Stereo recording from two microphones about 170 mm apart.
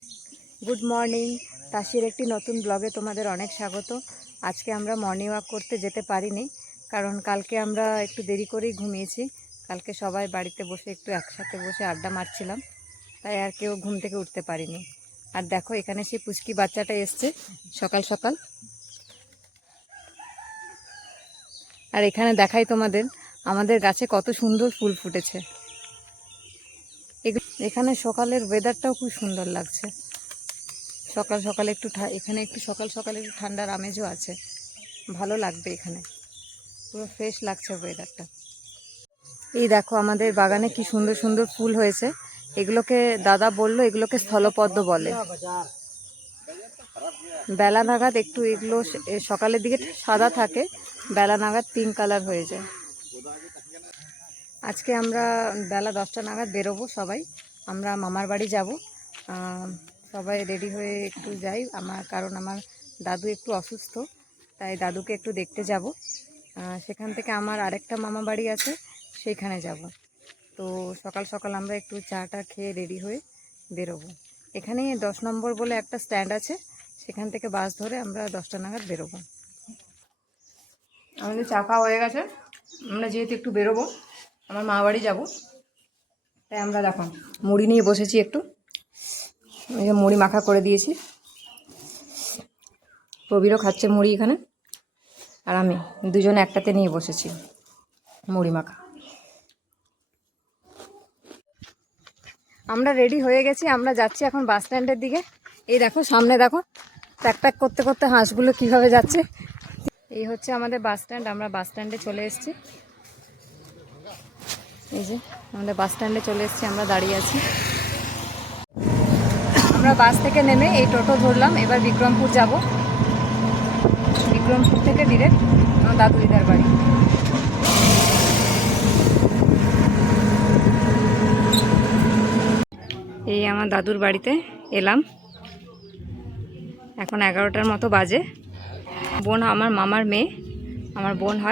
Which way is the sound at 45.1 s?
25° right (ahead or behind).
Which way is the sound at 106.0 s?
40° left (ahead or behind).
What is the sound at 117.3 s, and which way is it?
Vehicle, 55° left (ahead or behind).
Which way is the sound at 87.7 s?
10° left (ahead or behind).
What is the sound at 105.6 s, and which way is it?
Speech, 65° left (ahead or behind).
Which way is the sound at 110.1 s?
15° left (ahead or behind).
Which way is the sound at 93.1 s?
20° right (ahead or behind).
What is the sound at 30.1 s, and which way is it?
Cricket, 60° left (ahead or behind).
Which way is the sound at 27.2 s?
5° right (ahead or behind).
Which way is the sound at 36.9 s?
5° left (ahead or behind).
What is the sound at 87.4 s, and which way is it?
Speech, 25° left (ahead or behind).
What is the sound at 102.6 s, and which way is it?
Speech, 10° left (ahead or behind).